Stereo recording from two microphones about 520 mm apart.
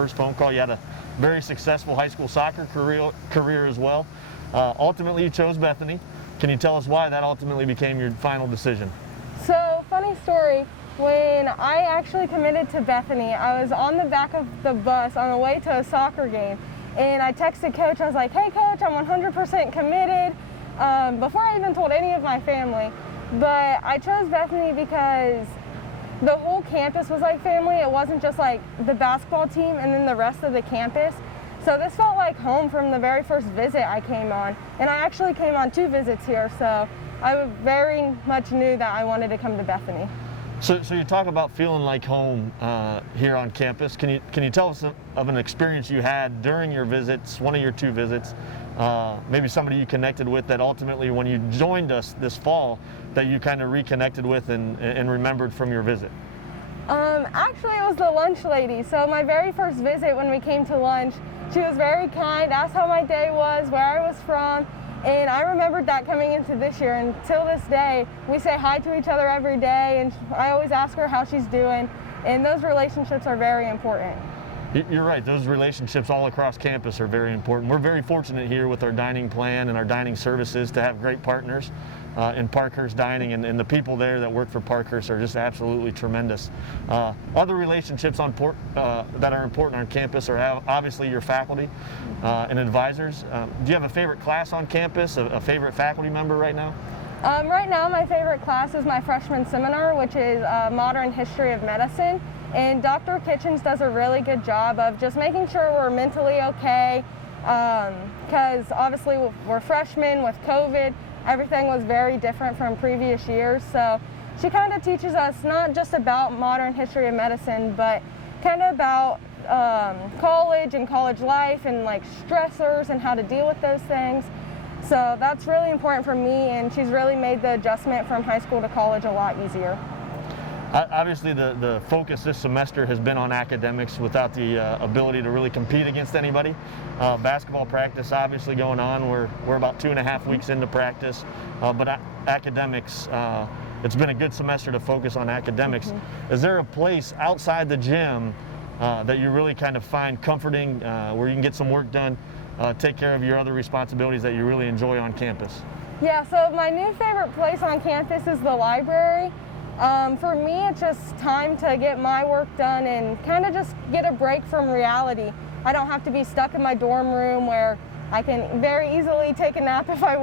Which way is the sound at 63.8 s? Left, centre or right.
Left.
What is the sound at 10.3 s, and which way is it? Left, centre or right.
Speech, left.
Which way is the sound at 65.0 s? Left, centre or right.
Left.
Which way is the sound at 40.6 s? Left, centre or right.
Right.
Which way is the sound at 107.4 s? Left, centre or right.
Left.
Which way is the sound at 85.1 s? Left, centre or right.
Right.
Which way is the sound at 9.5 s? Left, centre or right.
Left.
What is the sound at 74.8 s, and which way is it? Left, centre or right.
Speech, right.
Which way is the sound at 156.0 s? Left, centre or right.
Left.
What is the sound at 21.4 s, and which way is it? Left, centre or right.
Speech, left.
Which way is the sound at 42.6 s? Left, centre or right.
Right.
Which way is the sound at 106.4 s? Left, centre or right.
Left.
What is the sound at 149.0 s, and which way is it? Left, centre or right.
Speech, right.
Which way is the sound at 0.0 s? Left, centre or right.
Right.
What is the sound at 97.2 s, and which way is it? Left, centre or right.
Speech, left.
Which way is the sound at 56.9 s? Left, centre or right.
Left.